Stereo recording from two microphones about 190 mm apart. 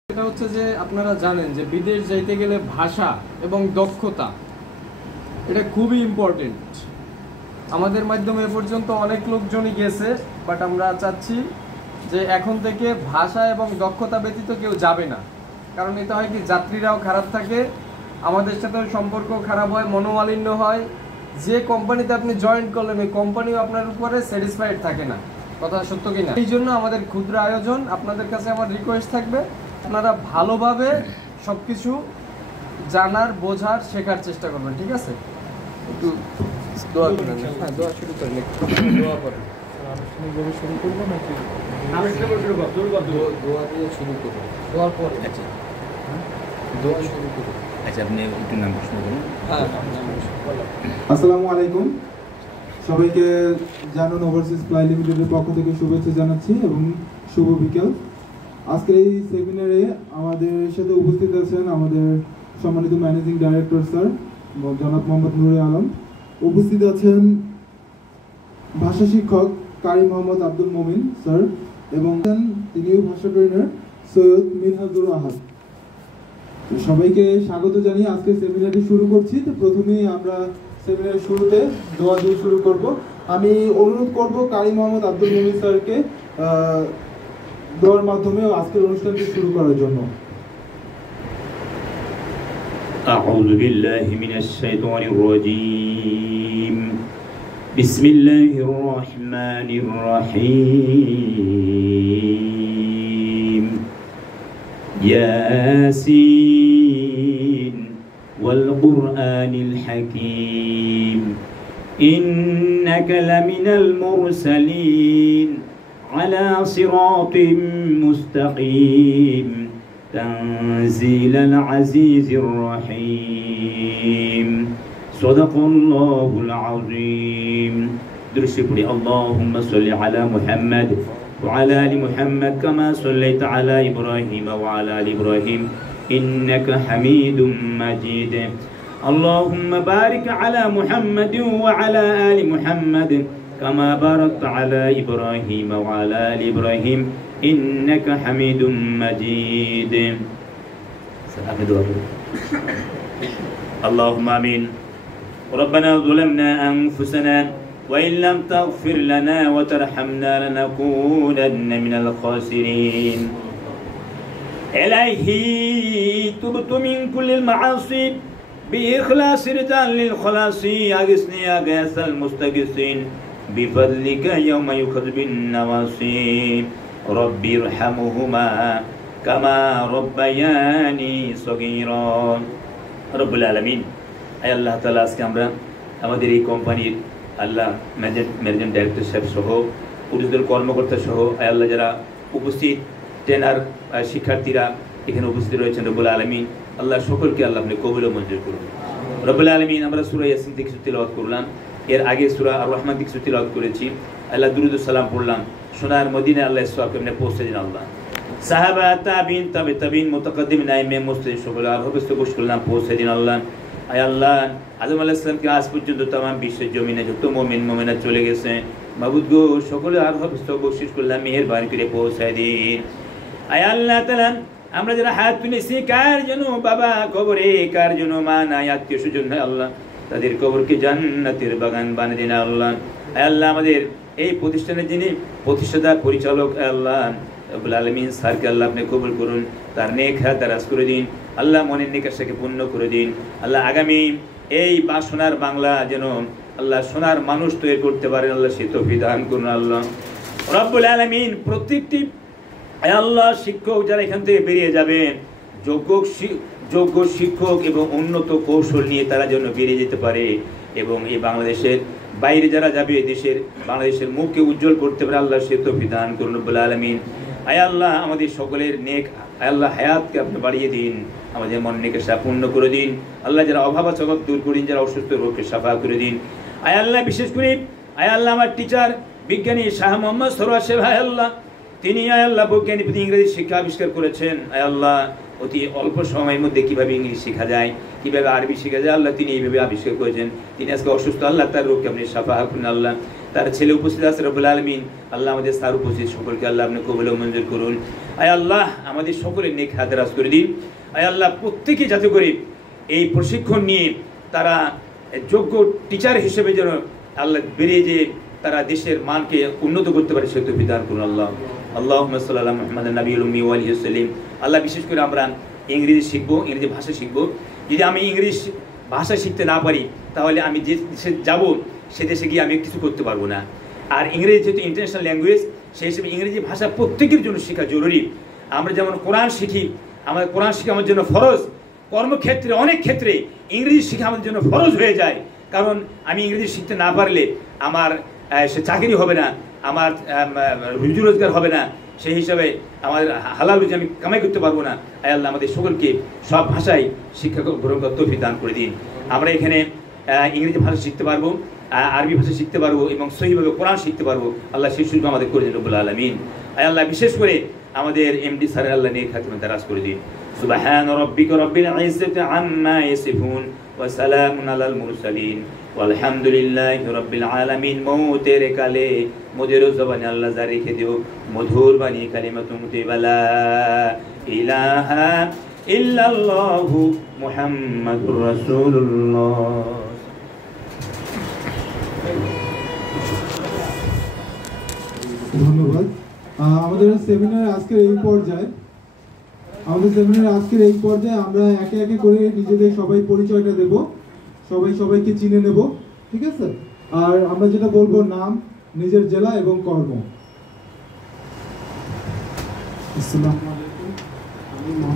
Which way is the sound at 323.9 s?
15° right (ahead or behind).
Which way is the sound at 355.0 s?
15° left (ahead or behind).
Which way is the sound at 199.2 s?
15° right (ahead or behind).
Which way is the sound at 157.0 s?
15° right (ahead or behind).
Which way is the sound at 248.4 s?
15° right (ahead or behind).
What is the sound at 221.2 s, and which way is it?
A man's voice, 15° right (ahead or behind).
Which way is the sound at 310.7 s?
15° left (ahead or behind).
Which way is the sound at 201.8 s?
15° right (ahead or behind).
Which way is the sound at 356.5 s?
15° right (ahead or behind).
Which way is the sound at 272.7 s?
15° right (ahead or behind).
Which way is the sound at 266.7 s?
15° right (ahead or behind).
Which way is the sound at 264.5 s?
15° right (ahead or behind).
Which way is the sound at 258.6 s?
15° right (ahead or behind).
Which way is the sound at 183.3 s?
15° right (ahead or behind).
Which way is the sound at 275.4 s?
15° right (ahead or behind).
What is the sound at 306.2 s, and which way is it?
A man's voice, 15° right (ahead or behind).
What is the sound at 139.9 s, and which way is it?
A man's voice, 15° right (ahead or behind).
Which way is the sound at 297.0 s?
20° left (ahead or behind).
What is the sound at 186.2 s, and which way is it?
Speech, 15° right (ahead or behind).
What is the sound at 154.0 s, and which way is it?
A man's voice, 15° right (ahead or behind).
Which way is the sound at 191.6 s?
15° right (ahead or behind).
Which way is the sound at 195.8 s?
15° right (ahead or behind).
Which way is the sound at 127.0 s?
15° right (ahead or behind).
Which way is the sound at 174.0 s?
15° right (ahead or behind).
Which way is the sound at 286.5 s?
15° right (ahead or behind).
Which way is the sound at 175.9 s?
15° right (ahead or behind).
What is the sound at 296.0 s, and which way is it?
A man's voice, 15° right (ahead or behind).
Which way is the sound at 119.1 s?
20° left (ahead or behind).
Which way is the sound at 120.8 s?
15° right (ahead or behind).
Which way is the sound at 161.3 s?
15° right (ahead or behind).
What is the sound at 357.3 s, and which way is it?
A man's voice, 15° right (ahead or behind).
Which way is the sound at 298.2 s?
15° right (ahead or behind).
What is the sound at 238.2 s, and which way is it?
A man's voice, 15° right (ahead or behind).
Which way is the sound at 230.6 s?
15° right (ahead or behind).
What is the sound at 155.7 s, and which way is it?
A man's voice, 10° right (ahead or behind).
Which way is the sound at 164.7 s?
15° right (ahead or behind).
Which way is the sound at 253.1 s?
15° right (ahead or behind).